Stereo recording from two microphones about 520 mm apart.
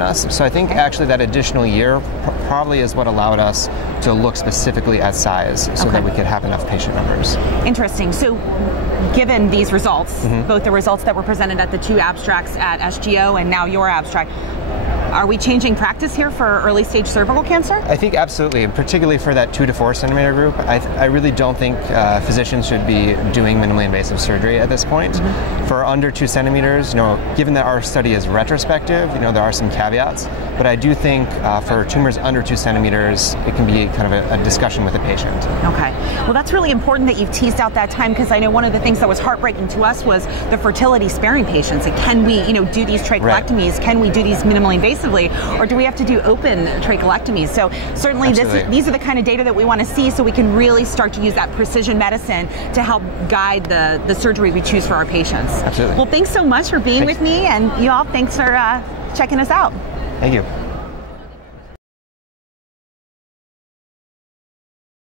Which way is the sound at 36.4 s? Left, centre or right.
Right.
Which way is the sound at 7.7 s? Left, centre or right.
Right.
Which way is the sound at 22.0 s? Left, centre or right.
Left.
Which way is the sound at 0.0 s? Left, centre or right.
Left.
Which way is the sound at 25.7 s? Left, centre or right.
Left.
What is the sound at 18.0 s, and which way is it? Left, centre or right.
Speech, left.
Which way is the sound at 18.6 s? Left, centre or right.
Left.